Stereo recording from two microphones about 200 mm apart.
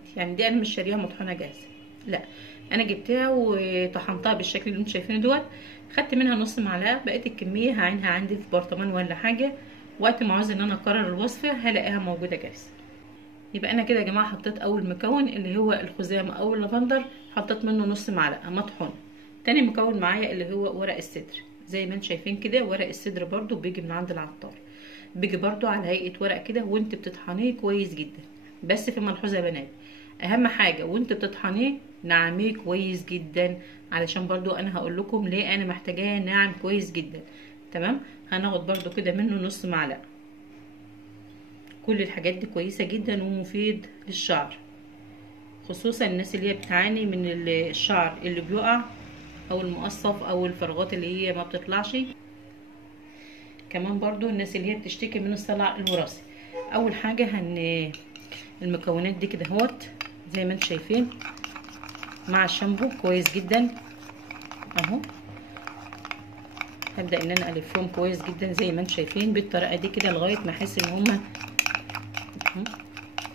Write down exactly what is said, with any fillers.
يعني دي انا مش شاريها مطحونه جاهزه، لا انا جبتها وطحنتها بالشكل اللي انتوا شايفينه دوت. خدت منها نص معلقه، بقيت الكميه هعينها عندي في برطمان ولا حاجه، وقت ما عاوز ان انا اكرر الوصفه هلاقيها موجوده جاهزه. يبقى انا كده يا جماعه حطيت اول مكون اللي هو الخزامه او اللافندر، حطيت منه نص معلقه مطحون. تاني مكون معايا اللي هو ورق السدر، زي ما انتم شايفين كده. ورق السدر برده بيجي من عند العطار، بيجي برده على هيئه ورق كده، وانت بتطحنيه كويس جدا. بس في ملحوظه يا بنات، اهم حاجه وانت بتطحنيه نعميه كويس جدا، علشان برده انا هقول لكم ليه انا محتاجاه ناعم كويس جدا. تمام، هناخد برده كده منه نص معلقه. كل الحاجات دي كويسه جدا ومفيد للشعر، خصوصا الناس اللي هي بتعاني من الشعر اللي بيقع او المقصف او الفراغات اللي هي ما بتطلعش. كمان برضو الناس اللي هي بتشتكي من الصلع الوراثي. اول حاجه هن المكونات دي كده اهوت زي ما انتم شايفين مع الشامبو كويس جدا اهو. هبدا ان انا الفهم كويس جدا زي ما انتم شايفين بالطريقه دي كده لغايه ما احس ان هما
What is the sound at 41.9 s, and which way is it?
A woman's voice, 50° right (ahead or behind).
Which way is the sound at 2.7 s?
50° right (ahead or behind).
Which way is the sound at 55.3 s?
50° right (ahead or behind).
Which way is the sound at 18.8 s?
50° right (ahead or behind).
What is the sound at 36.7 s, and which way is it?
A woman's voice, 50° right (ahead or behind).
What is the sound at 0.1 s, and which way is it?
Speech, 50° right (ahead or behind).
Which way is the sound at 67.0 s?
50° right (ahead or behind).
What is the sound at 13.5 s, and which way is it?
Speech, 50° right (ahead or behind).